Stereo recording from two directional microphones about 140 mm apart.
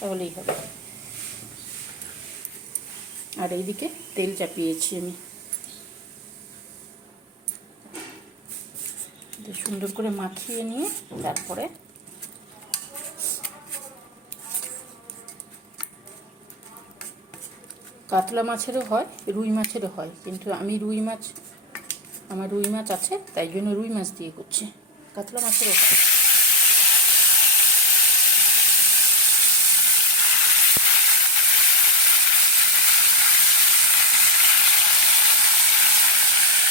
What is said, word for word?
তাহলেই হবে। আর এইদিকে তেল চাপিয়েছি আমি, সুন্দর করে মাখিয়ে নিয়ে তারপরে কাতলা মাছেরও হয়, রুই মাছেরও হয়, কিন্তু আমি রুই মাছ আমার রুই মাছ আছে তাই জন্য রুই মাছ দিয়ে করছি। কাতলা মাছেরও হয়।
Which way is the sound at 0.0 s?
5° right (ahead or behind).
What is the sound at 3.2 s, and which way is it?
Speech, 25° right (ahead or behind).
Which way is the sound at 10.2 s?
20° right (ahead or behind).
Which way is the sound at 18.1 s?
20° right (ahead or behind).